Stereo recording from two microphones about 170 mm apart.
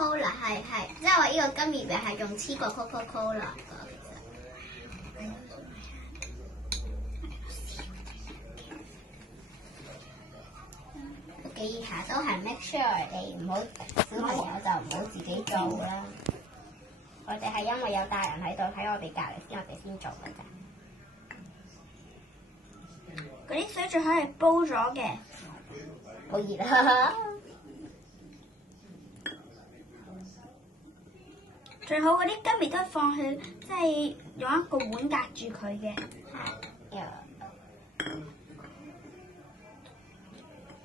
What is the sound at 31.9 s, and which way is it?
A woman's voice, centre (ahead or behind).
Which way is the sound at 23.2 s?
Centre (ahead or behind).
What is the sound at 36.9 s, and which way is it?
Speech, 40° left (ahead or behind).